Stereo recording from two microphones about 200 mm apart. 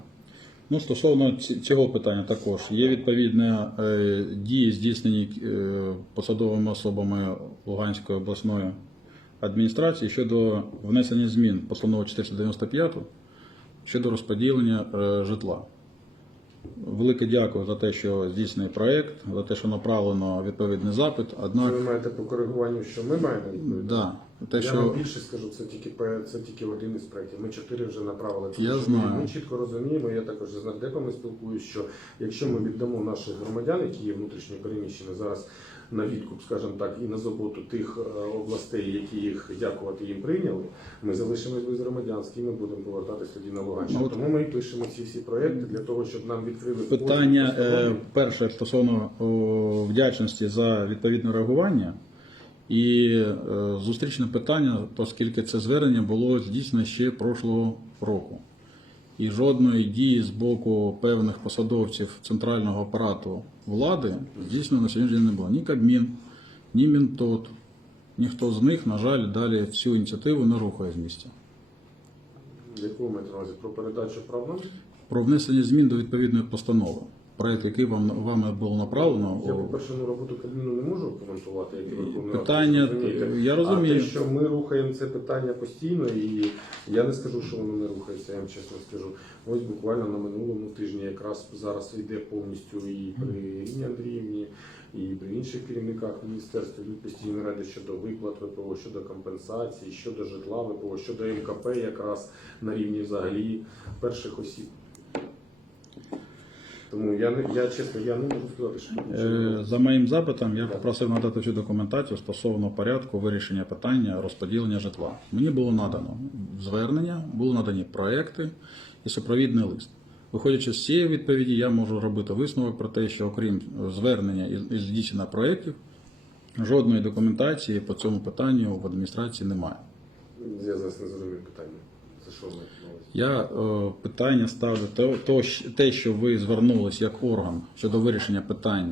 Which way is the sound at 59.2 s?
25° right (ahead or behind).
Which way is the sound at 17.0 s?
20° right (ahead or behind).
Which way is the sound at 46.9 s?
25° right (ahead or behind).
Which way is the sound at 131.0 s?
Centre (ahead or behind).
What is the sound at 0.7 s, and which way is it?
Speech, 20° right (ahead or behind).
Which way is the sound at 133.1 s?
25° right (ahead or behind).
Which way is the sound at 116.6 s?
25° right (ahead or behind).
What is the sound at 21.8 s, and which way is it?
A man's voice, centre (ahead or behind).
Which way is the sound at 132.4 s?
15° right (ahead or behind).